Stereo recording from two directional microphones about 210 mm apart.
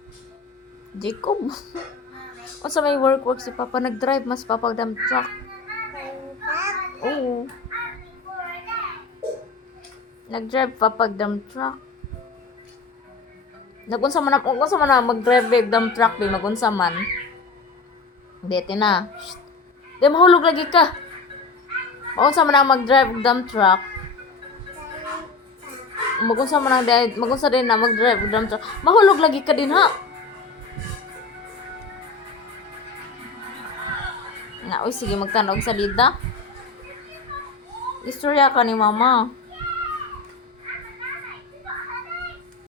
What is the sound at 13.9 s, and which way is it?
A woman's voice, 20° left (ahead or behind).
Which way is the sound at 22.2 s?
20° left (ahead or behind).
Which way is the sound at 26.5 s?
20° left (ahead or behind).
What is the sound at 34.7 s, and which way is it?
Speech, 25° left (ahead or behind).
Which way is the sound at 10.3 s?
25° left (ahead or behind).